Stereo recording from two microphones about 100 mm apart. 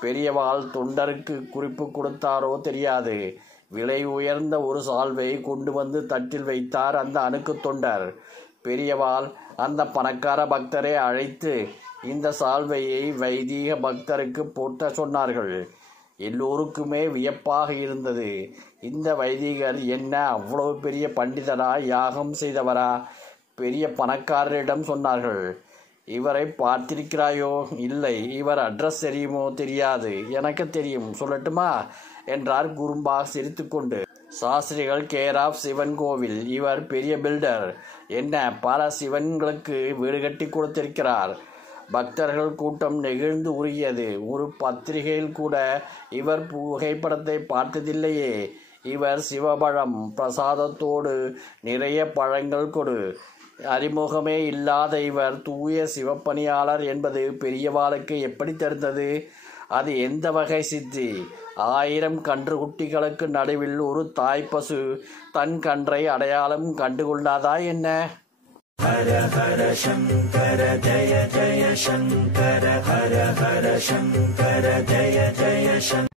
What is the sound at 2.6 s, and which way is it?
Speech, 35° right (ahead or behind).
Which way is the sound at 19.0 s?
30° right (ahead or behind).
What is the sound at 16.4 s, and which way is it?
Speech, 15° right (ahead or behind).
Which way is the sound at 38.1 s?
15° right (ahead or behind).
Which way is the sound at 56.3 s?
25° right (ahead or behind).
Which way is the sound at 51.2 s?
25° right (ahead or behind).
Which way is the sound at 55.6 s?
35° right (ahead or behind).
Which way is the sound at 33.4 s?
30° right (ahead or behind).